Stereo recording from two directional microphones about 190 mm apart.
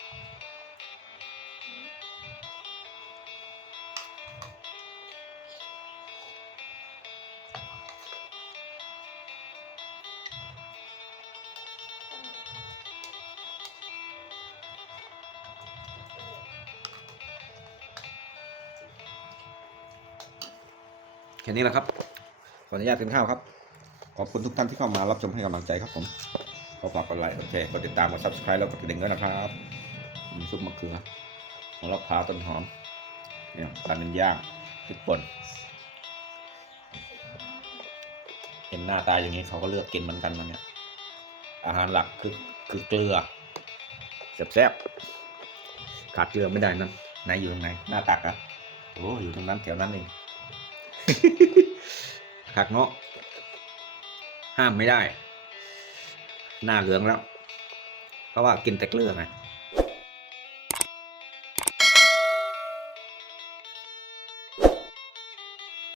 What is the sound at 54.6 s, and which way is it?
Speech, 60° right (ahead or behind).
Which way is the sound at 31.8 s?
40° right (ahead or behind).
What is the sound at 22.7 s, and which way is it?
Speech, 50° right (ahead or behind).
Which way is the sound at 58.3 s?
60° right (ahead or behind).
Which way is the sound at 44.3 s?
50° right (ahead or behind).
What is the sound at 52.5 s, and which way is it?
Speech, 50° right (ahead or behind).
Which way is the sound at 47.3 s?
45° right (ahead or behind).